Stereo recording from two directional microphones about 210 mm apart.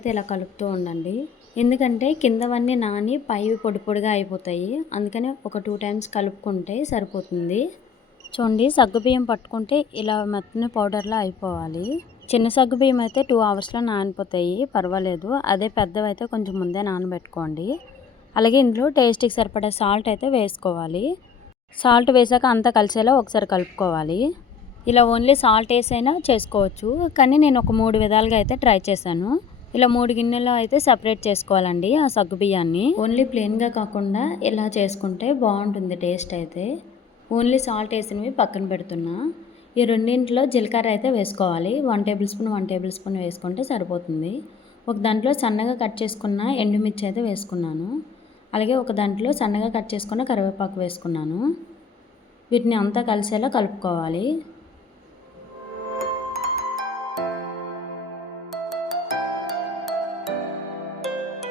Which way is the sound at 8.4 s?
25° left (ahead or behind).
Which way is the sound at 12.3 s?
25° left (ahead or behind).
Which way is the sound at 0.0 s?
35° left (ahead or behind).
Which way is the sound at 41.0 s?
25° left (ahead or behind).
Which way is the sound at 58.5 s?
Centre (ahead or behind).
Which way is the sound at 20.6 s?
20° left (ahead or behind).